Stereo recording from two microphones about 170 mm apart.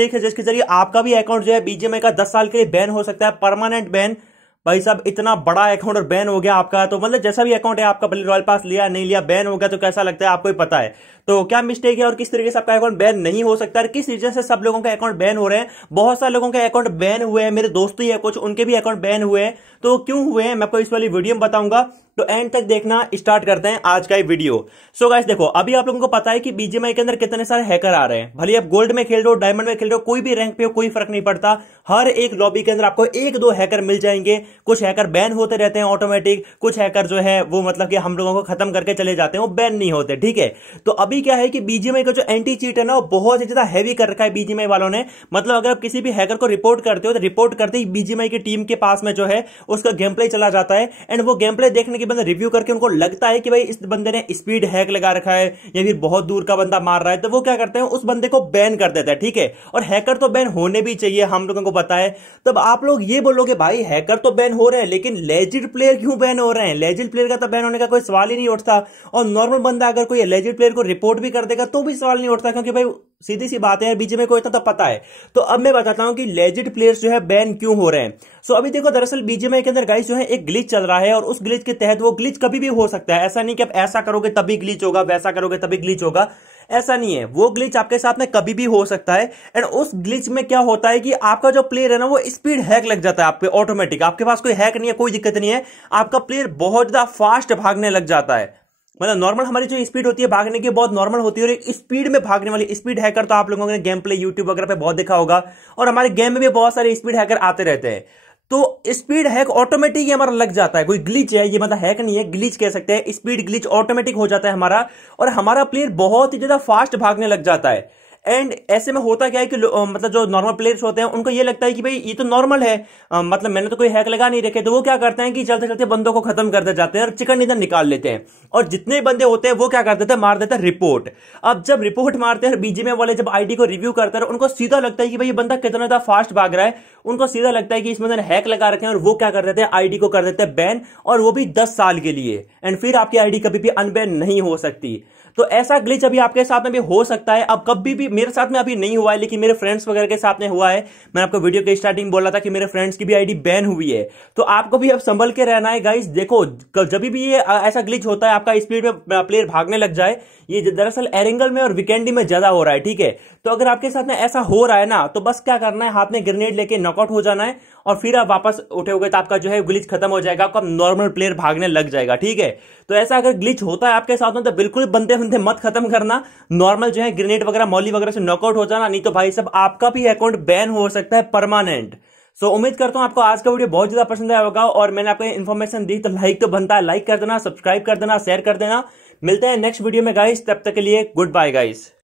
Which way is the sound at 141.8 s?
5° left (ahead or behind).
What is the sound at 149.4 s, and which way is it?
Speech, 10° left (ahead or behind).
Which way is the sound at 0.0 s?
10° left (ahead or behind).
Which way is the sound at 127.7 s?
5° left (ahead or behind).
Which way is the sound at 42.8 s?
15° left (ahead or behind).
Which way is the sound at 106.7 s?
15° left (ahead or behind).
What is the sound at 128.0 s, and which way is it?
Speech, 15° left (ahead or behind).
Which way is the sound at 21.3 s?
5° left (ahead or behind).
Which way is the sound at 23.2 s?
15° left (ahead or behind).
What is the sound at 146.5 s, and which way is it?
Speech, centre (ahead or behind).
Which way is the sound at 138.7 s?
15° left (ahead or behind).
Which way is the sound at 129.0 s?
Centre (ahead or behind).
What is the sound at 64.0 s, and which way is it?
A man's voice, 25° left (ahead or behind).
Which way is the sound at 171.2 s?
Centre (ahead or behind).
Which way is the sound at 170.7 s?
10° left (ahead or behind).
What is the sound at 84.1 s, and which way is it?
Speech, 5° right (ahead or behind).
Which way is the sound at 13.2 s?
5° left (ahead or behind).